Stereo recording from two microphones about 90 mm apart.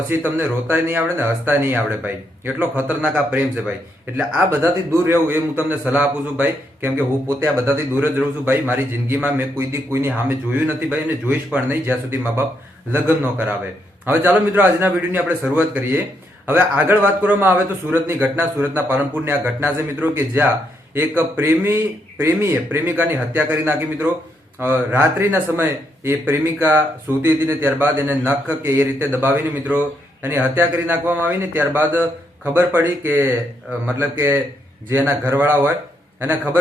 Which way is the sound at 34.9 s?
25° right (ahead or behind).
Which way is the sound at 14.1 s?
20° right (ahead or behind).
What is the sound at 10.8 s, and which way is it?
A man's voice, 15° right (ahead or behind).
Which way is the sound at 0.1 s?
25° right (ahead or behind).